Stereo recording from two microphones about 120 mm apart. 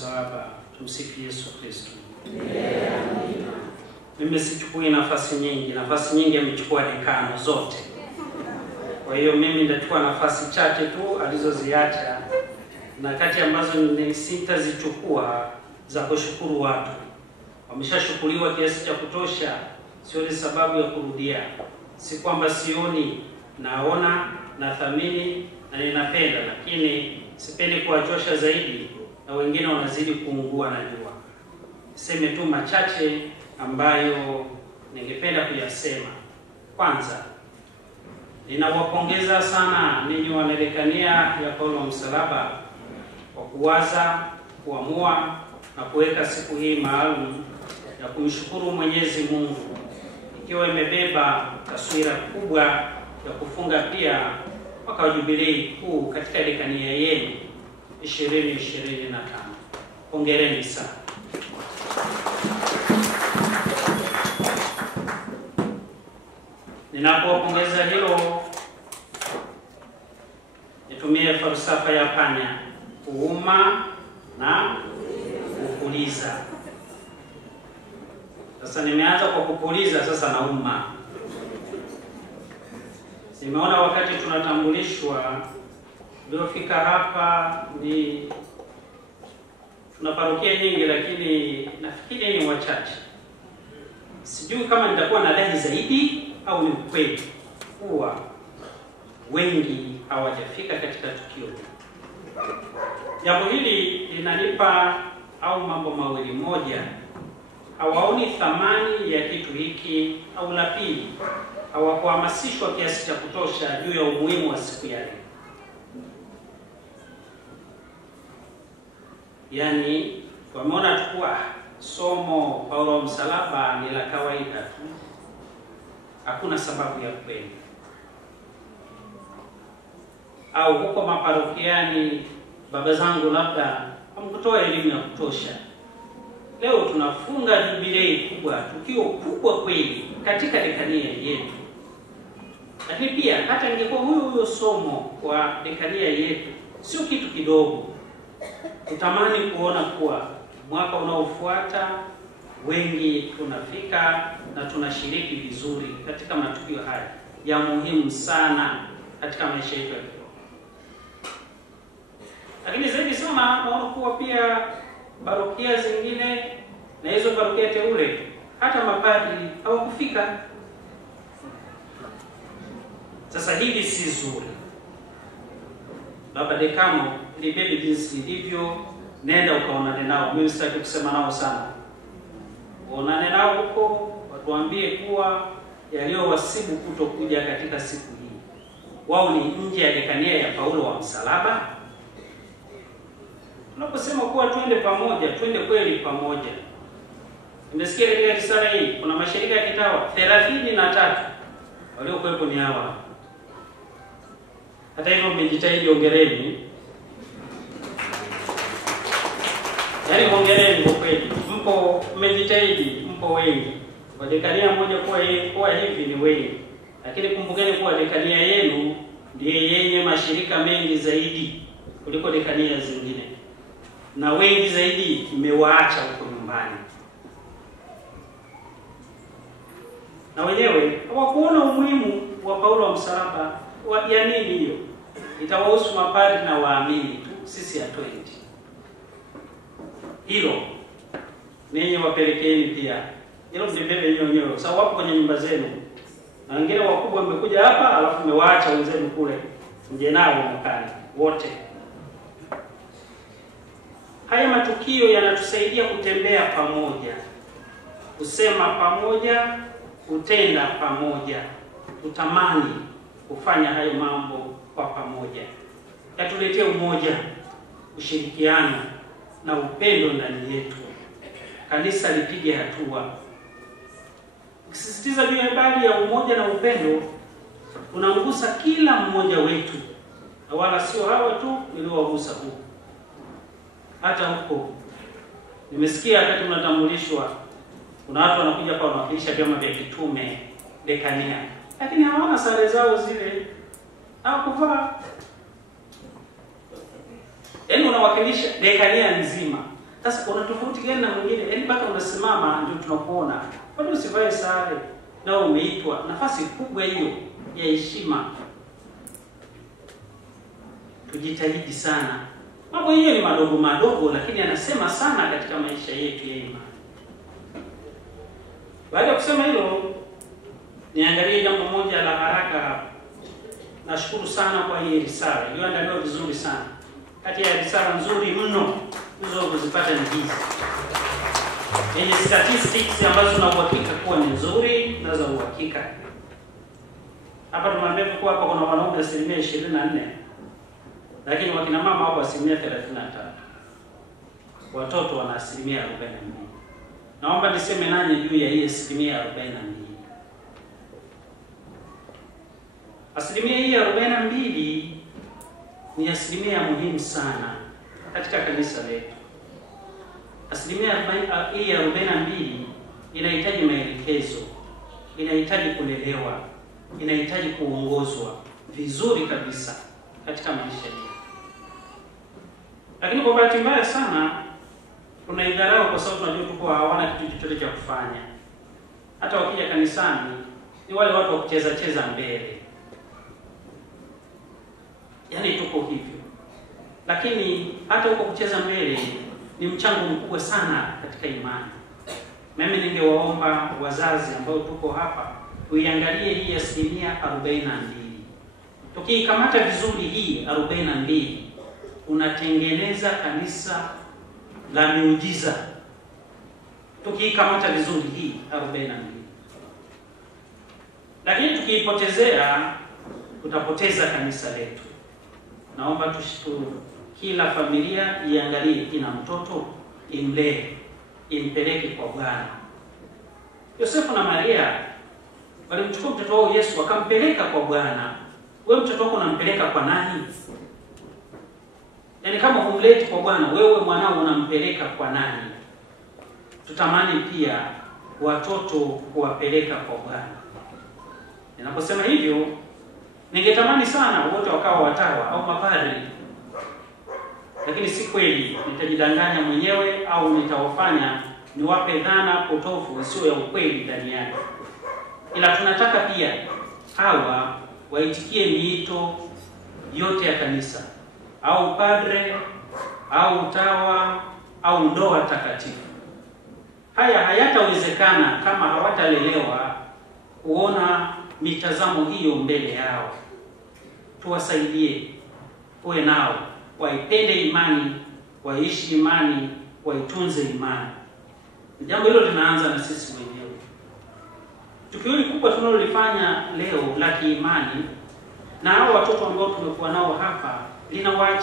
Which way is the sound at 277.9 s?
30° right (ahead or behind).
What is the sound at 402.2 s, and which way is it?
Speech, 30° right (ahead or behind).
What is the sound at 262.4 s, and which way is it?
A man's voice, 30° right (ahead or behind).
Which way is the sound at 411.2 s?
30° right (ahead or behind).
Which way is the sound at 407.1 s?
30° right (ahead or behind).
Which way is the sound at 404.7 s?
30° right (ahead or behind).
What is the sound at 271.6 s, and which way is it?
A man's voice, 35° right (ahead or behind).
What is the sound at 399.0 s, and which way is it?
Speech, 30° right (ahead or behind).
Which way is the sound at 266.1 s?
30° right (ahead or behind).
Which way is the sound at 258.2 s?
30° right (ahead or behind).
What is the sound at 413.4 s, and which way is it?
Speech, 30° right (ahead or behind).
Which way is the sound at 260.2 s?
30° right (ahead or behind).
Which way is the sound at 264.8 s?
35° right (ahead or behind).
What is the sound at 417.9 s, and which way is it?
Speech, 30° right (ahead or behind).